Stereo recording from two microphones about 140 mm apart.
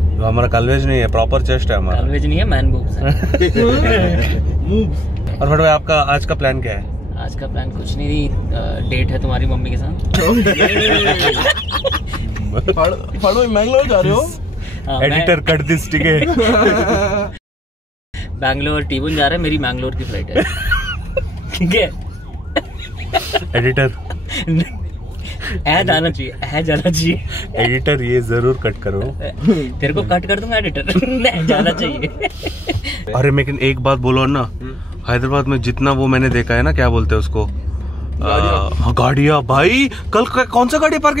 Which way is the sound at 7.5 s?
15° left (ahead or behind).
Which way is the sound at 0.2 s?
30° right (ahead or behind).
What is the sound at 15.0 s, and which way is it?
Speech, 20° right (ahead or behind).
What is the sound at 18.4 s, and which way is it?
Speech, 15° left (ahead or behind).